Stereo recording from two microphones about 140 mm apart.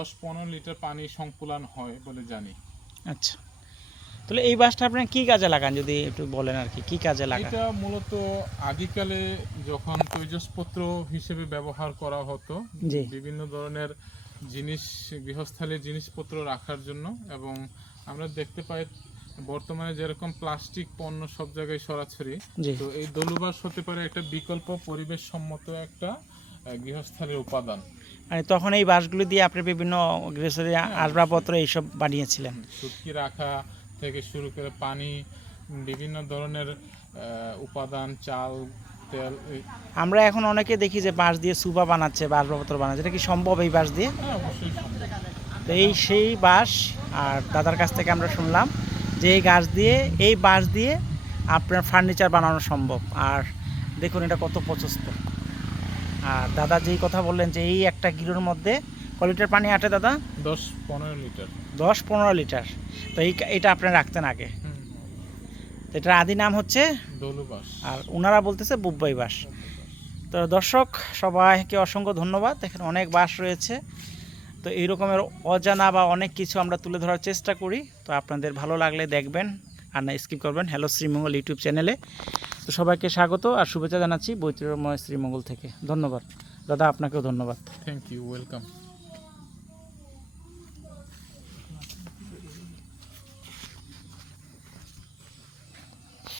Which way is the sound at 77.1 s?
Centre (ahead or behind).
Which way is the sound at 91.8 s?
50° right (ahead or behind).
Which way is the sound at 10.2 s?
15° left (ahead or behind).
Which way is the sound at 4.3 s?
25° left (ahead or behind).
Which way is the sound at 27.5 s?
15° left (ahead or behind).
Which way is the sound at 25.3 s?
45° left (ahead or behind).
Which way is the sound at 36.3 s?
55° left (ahead or behind).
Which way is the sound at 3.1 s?
25° left (ahead or behind).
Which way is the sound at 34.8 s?
55° left (ahead or behind).